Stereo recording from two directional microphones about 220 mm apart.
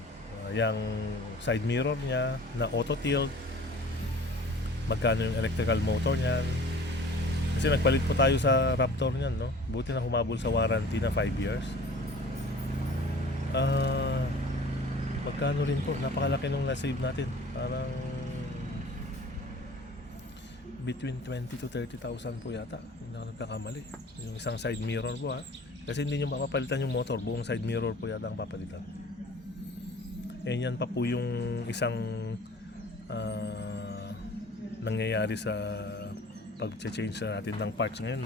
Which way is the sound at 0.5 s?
55° left (ahead or behind).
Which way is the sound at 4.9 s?
50° left (ahead or behind).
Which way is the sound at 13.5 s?
50° left (ahead or behind).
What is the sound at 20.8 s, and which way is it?
Speech, 55° left (ahead or behind).